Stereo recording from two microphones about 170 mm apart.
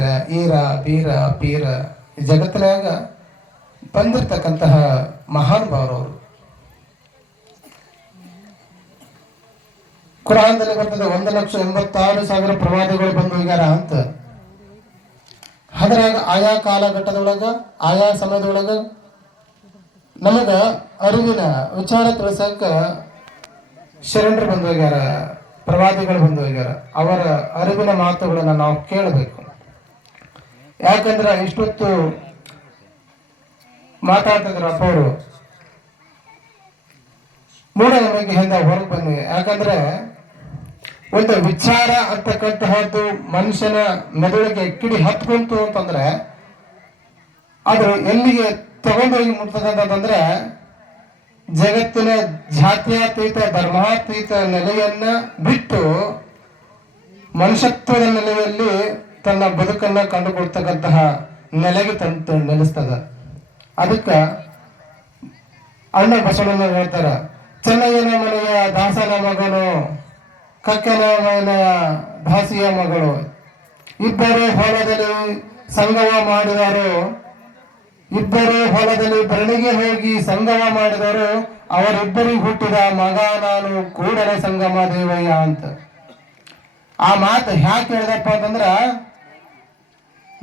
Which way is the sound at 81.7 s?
10° left (ahead or behind).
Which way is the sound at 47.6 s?
10° left (ahead or behind).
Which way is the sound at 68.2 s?
10° left (ahead or behind).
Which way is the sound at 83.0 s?
40° right (ahead or behind).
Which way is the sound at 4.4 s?
15° left (ahead or behind).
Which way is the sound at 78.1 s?
15° left (ahead or behind).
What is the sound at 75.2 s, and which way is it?
A man's voice, 15° left (ahead or behind).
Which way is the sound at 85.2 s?
10° left (ahead or behind).